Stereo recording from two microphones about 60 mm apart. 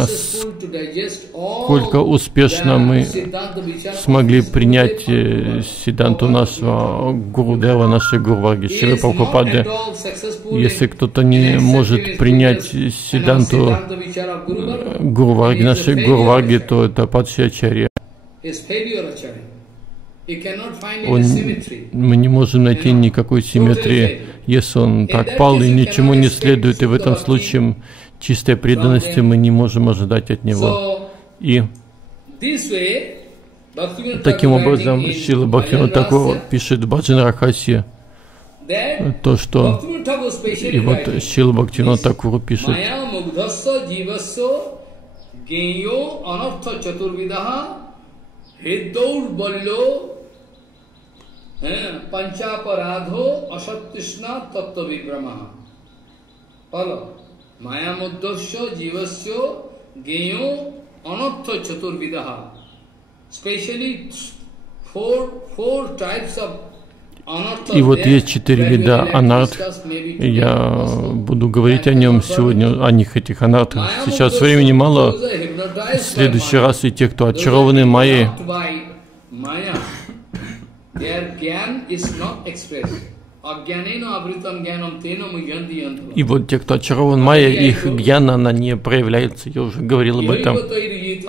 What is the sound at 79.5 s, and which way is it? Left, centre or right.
Throat clearing, right.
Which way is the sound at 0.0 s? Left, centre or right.
Centre.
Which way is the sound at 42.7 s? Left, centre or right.
Right.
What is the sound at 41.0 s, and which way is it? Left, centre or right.
Speech, centre.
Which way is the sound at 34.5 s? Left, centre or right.
Centre.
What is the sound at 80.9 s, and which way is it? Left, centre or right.
Speech, right.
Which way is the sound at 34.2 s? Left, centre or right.
Centre.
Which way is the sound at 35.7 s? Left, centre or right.
Centre.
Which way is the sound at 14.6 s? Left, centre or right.
Right.